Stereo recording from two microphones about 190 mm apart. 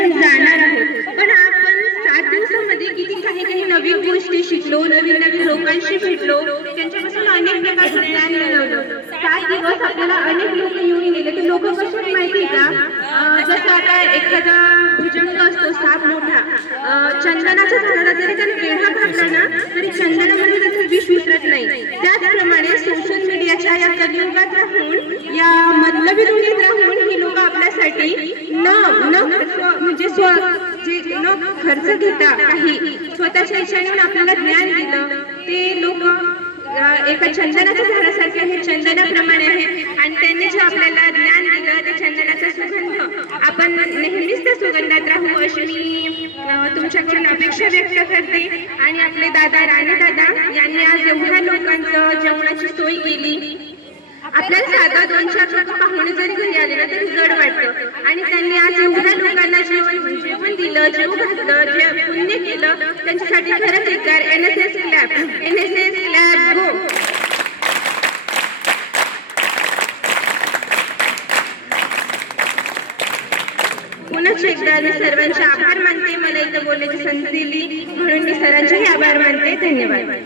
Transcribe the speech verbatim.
जाणार आहोत, पण आपण सात दिवसामध्ये किती काही काही नवीन गोष्टी शिकलो, नवीन नवीन लोकांशी भेटलो, त्यांच्यापासून अनेक प्रकारचे ज्ञान मिळवलं. सात दिवस आपल्याला अनेक लोक येऊन गेले. ते लोक कसे माहिती का, जसं आता एखादा भुजंग असतो साप मोठा, चंदनाच्या झाडाला जरी त्याने वेढा घातला ना तरी चंदनामध्ये त्याचं विष विसरत नाही. त्याचप्रमाणे सोशल मीडियाच्या या कलियुगात राहून, या मतलबी दुनियेत राहून ही लोक आपल्यासाठी न न म्हणजे स्व जे न खर्च घेता काही स्वतःच्या इच्छेने आपल्याला ज्ञान दिलं. ते लोक एका चंदनाच्या झाडासारखे आहे, चंदनाप्रमाणे आहे, आणि त्यांनी जे आपल्याला ज्ञान दिलं ते चंदनाचा सुगंध, आपण नेहमीच त्या सुगंधात राहू अशी मी तुमच्याकडून अपेक्षा व्यक्त करते. आणि आपले दादा राणे दादा यांनी आज एवढ्या लोकांचं जेवणाची सोय केली. आपल्याला साधा दोन चार लोक पाहुणे जरी घरी आले ना तरी जड वाटतं, आणि त्यांनी आज एवढ्या लोकांना जेवण जेवण दिलं, जेव घातलं, जे पुण्य केलं, त्यांच्यासाठी खरंच एकदार N S S lab N S S lab हो. पुन्हा एकदा मी सर्वांचे आभार मानते. मला इथं बोलण्याची संधी दिली म्हणून मी सर्वांचेही आभार मानते. धन्यवाद.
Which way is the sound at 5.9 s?
65° left (ahead or behind).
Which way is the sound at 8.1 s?
15° left (ahead or behind).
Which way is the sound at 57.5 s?
45° left (ahead or behind).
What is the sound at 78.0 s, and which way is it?
A man's voice, 40° left (ahead or behind).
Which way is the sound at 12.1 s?
15° left (ahead or behind).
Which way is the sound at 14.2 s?
50° left (ahead or behind).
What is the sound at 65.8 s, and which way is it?
A man's voice, 40° left (ahead or behind).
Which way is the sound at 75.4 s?
60° left (ahead or behind).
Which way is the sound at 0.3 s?
70° left (ahead or behind).